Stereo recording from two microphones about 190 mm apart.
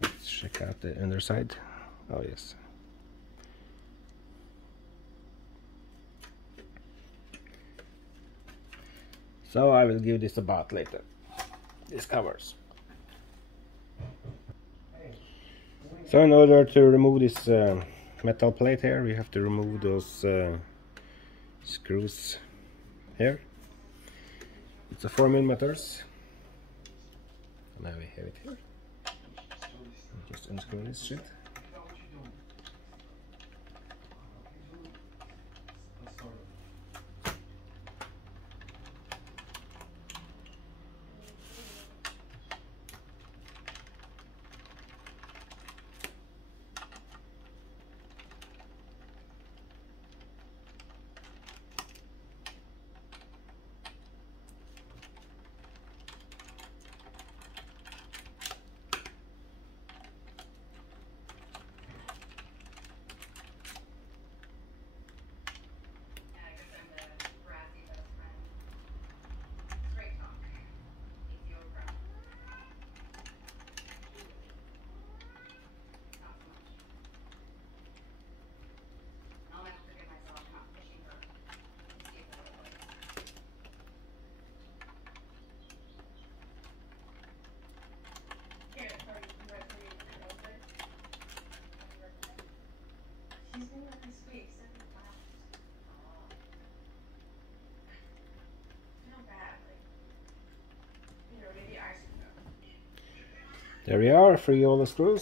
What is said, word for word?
Let's check out the underside. Oh yes. So I will give this a bath later. These covers. So in order to remove this uh, metal plate here, we have to remove those uh, screws here. It's a four millimeters. Now we have it here. Just unscrew this shit. There we are, free all the screws.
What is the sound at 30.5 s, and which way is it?
Speech, 45° left (ahead or behind).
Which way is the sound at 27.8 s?
55° left (ahead or behind).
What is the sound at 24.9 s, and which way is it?
Speech, 60° left (ahead or behind).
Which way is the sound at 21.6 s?
50° left (ahead or behind).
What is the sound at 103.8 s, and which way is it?
Speech, 50° left (ahead or behind).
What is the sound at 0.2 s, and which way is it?
Speech, 55° left (ahead or behind).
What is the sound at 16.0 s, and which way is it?
Speech, 45° left (ahead or behind).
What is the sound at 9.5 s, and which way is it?
Speech, 60° left (ahead or behind).